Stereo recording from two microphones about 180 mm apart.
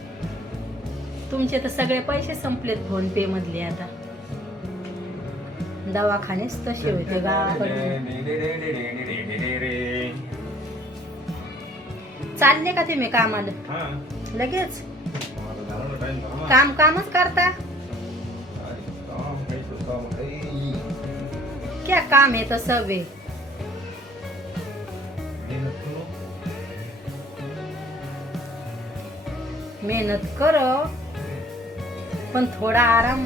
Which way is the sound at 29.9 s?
15° right (ahead or behind).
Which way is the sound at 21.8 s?
15° right (ahead or behind).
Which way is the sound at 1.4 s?
10° right (ahead or behind).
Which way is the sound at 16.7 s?
15° right (ahead or behind).